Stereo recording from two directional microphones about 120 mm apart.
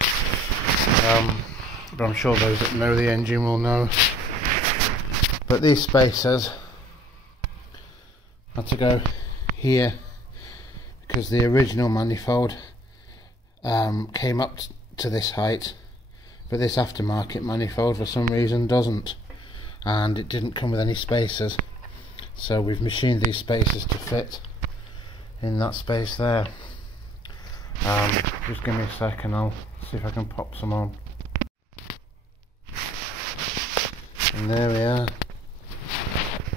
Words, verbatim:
um, but I'm sure those that know the engine will know. But these spacers had to go here because the original manifold um, came up to this height, but this aftermarket manifold for some reason doesn't, and it didn't come with any spacers, so we've machined these spacers to fit in that space there. Um, just give me a second, I'll see if I can pop some on. And there we are.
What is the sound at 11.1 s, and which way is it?
Speech, 30° left (ahead or behind).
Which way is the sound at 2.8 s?
10° right (ahead or behind).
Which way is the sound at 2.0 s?
10° left (ahead or behind).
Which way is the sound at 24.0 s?
35° left (ahead or behind).